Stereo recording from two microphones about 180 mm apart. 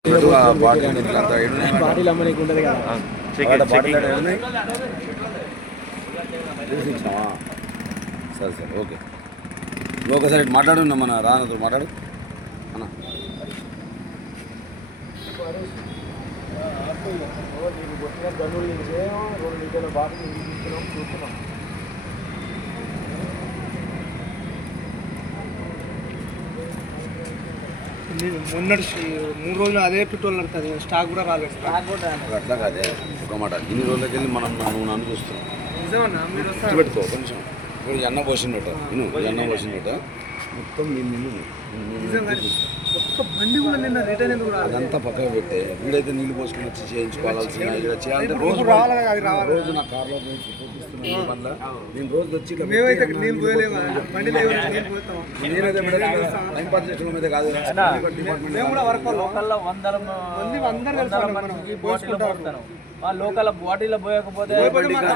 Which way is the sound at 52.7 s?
90° right.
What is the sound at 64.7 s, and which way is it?
A man's voice, 90° right.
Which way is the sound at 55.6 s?
55° right (ahead or behind).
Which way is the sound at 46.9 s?
45° right (ahead or behind).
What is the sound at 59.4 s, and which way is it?
Speech, 10° left (ahead or behind).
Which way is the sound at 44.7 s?
65° right (ahead or behind).